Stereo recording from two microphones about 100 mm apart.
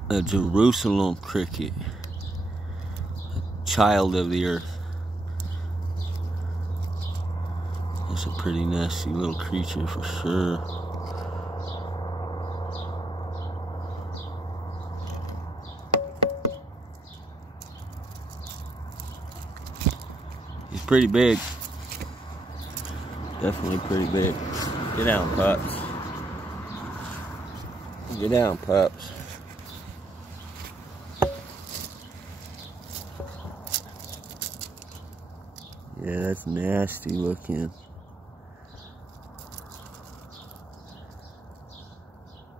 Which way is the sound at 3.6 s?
Centre (ahead or behind).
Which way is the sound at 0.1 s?
5° right (ahead or behind).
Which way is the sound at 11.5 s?
50° left (ahead or behind).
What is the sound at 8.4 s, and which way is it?
Speech, 5° right (ahead or behind).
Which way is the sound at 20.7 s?
5° right (ahead or behind).